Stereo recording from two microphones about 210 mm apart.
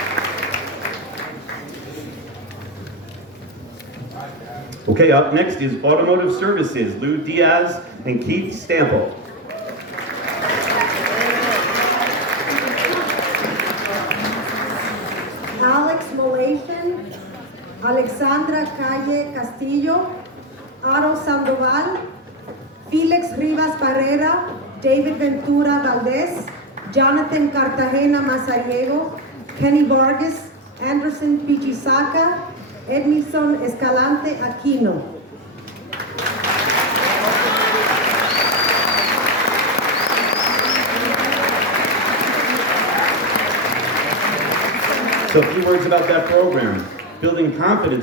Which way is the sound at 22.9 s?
55° right (ahead or behind).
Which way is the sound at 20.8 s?
55° right (ahead or behind).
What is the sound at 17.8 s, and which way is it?
A woman's voice, 55° right (ahead or behind).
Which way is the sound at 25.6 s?
55° right (ahead or behind).